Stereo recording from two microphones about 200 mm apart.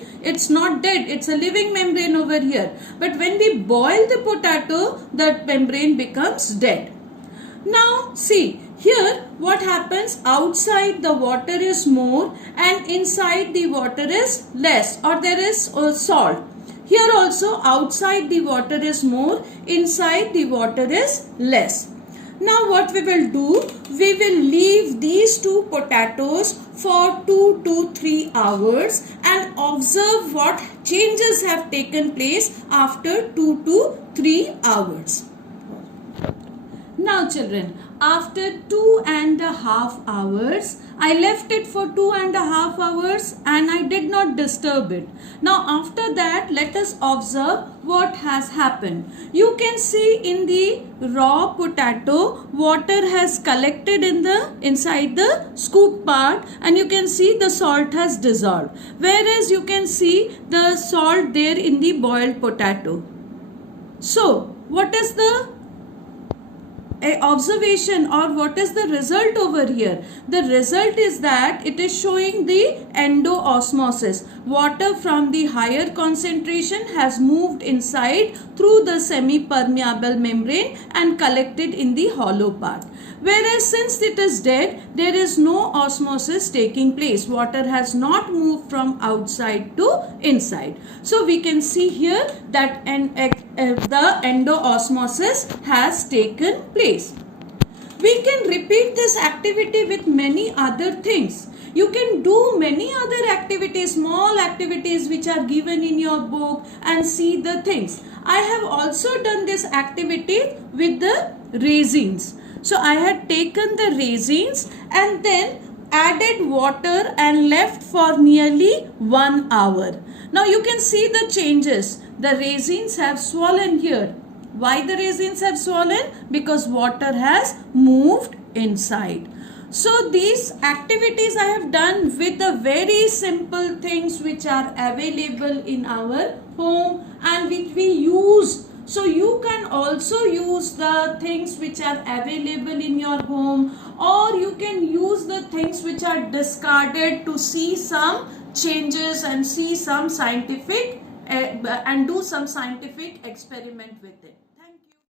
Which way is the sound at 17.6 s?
45° right (ahead or behind).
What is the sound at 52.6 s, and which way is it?
A woman's voice, 75° right (ahead or behind).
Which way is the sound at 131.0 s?
65° right (ahead or behind).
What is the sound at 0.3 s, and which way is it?
A woman's voice, 50° right (ahead or behind).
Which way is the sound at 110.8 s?
55° right (ahead or behind).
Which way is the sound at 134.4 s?
50° right (ahead or behind).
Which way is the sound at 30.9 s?
40° right (ahead or behind).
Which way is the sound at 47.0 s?
45° right (ahead or behind).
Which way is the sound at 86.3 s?
60° right (ahead or behind).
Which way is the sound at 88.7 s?
60° right (ahead or behind).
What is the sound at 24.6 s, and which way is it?
A woman's voice, 45° right (ahead or behind).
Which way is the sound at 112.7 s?
65° right (ahead or behind).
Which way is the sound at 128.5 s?
75° right (ahead or behind).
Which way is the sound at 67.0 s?
55° right (ahead or behind).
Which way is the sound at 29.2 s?
40° right (ahead or behind).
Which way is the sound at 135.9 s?
40° right (ahead or behind).